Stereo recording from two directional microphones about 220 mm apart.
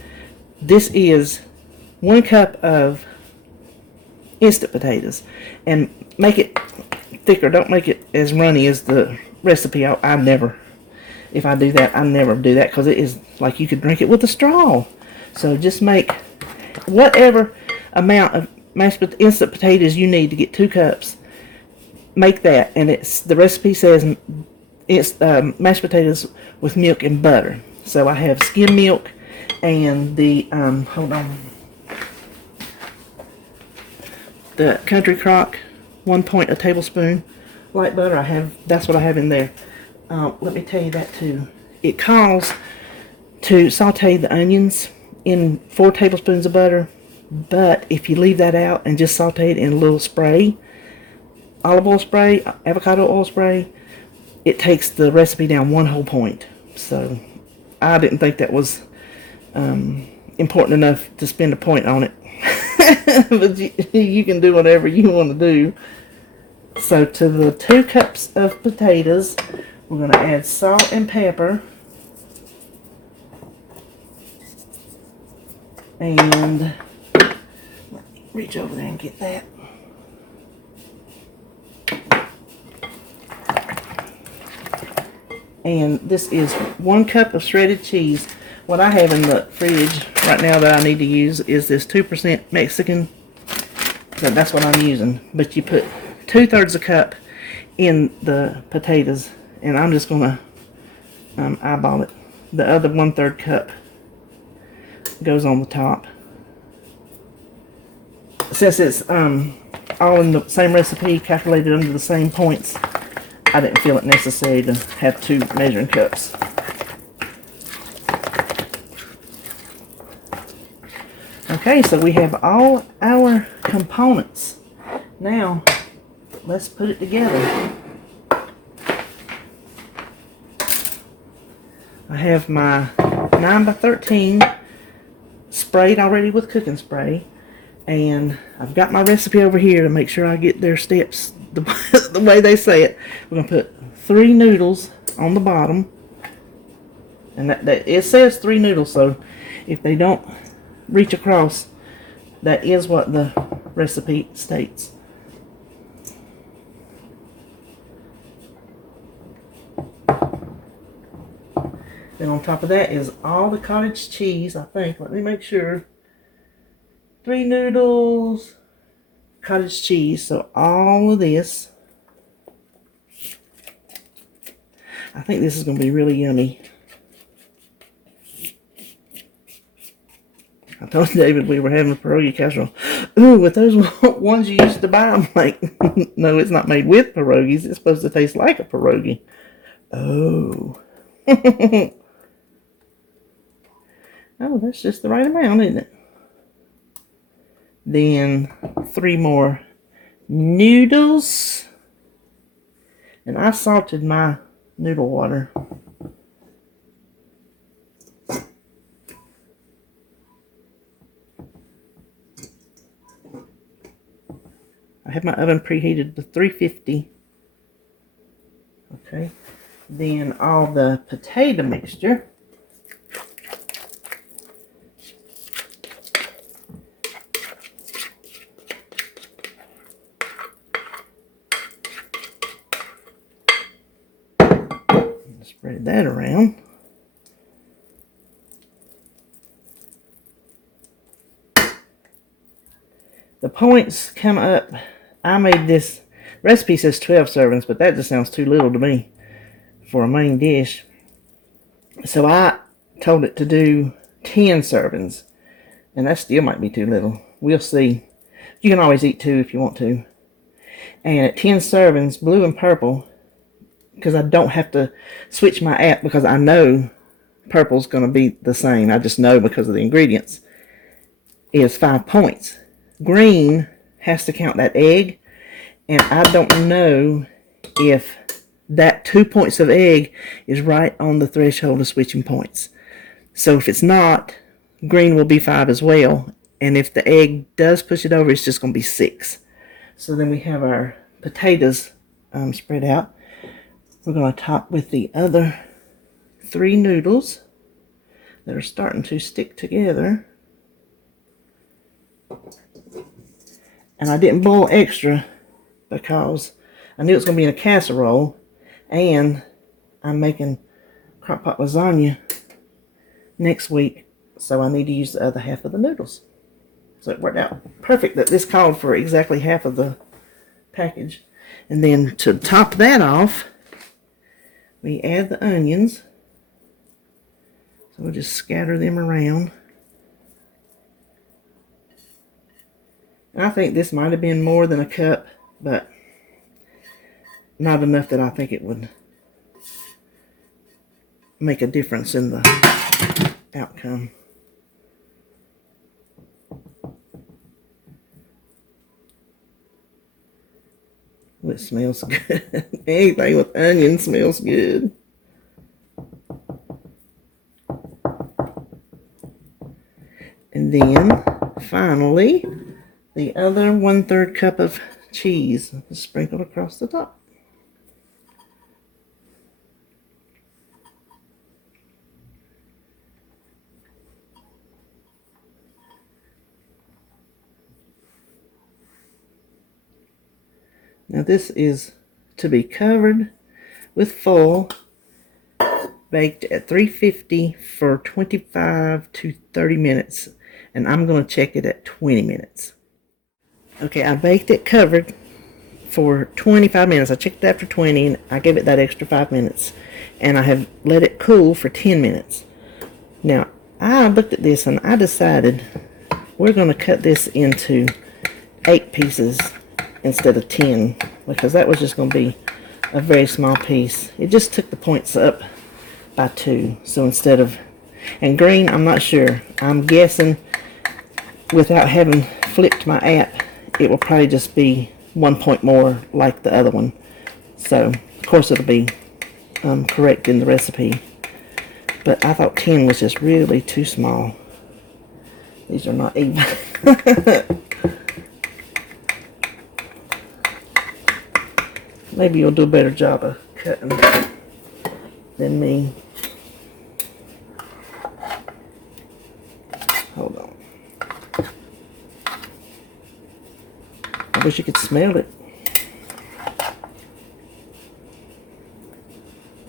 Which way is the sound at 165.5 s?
50° left (ahead or behind).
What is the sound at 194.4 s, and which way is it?
Speech, 45° left (ahead or behind).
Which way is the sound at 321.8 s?
55° left (ahead or behind).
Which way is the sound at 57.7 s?
50° left (ahead or behind).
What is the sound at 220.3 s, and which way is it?
Speech, 45° left (ahead or behind).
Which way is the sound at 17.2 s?
35° left (ahead or behind).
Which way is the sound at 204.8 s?
40° left (ahead or behind).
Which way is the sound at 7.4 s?
45° left (ahead or behind).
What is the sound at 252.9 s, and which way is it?
Speech, 40° left (ahead or behind).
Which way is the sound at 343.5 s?
45° left (ahead or behind).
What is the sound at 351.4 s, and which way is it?
Speech, 45° left (ahead or behind).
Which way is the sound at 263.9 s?
45° left (ahead or behind).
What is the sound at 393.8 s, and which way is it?
Speech, 55° left (ahead or behind).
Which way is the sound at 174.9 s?
50° left (ahead or behind).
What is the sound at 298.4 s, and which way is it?
Speech, 45° left (ahead or behind).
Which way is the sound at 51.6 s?
45° left (ahead or behind).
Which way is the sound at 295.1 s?
40° left (ahead or behind).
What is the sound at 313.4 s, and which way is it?
Speech, 45° left (ahead or behind).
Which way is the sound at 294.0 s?
25° left (ahead or behind).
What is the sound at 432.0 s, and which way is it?
Speech, 45° left (ahead or behind).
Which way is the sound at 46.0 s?
45° left (ahead or behind).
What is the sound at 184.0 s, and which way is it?
Speech, 45° left (ahead or behind).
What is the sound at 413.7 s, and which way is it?
Speech, 50° left (ahead or behind).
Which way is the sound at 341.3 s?
50° left (ahead or behind).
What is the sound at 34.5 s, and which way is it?
Speech, 55° left (ahead or behind).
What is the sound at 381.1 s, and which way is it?
Speech, 50° left (ahead or behind).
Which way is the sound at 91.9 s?
50° left (ahead or behind).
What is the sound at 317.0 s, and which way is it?
Speech, 40° left (ahead or behind).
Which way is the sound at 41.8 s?
55° left (ahead or behind).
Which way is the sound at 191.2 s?
40° left (ahead or behind).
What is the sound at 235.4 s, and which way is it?
Speech, 45° left (ahead or behind).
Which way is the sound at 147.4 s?
40° left (ahead or behind).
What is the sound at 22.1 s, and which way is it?
Speech, 45° left (ahead or behind).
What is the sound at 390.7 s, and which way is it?
Speech, 50° left (ahead or behind).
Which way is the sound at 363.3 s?
50° left (ahead or behind).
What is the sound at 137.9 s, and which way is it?
Speech, 50° left (ahead or behind).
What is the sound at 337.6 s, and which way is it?
Speech, 50° left (ahead or behind).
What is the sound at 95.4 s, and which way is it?
Speech, 45° left (ahead or behind).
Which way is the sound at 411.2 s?
50° left (ahead or behind).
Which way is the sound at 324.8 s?
55° left (ahead or behind).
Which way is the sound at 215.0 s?
45° left (ahead or behind).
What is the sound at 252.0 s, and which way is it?
Speech, 40° left (ahead or behind).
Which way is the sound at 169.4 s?
55° left (ahead or behind).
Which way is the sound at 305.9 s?
45° left (ahead or behind).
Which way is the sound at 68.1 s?
45° left (ahead or behind).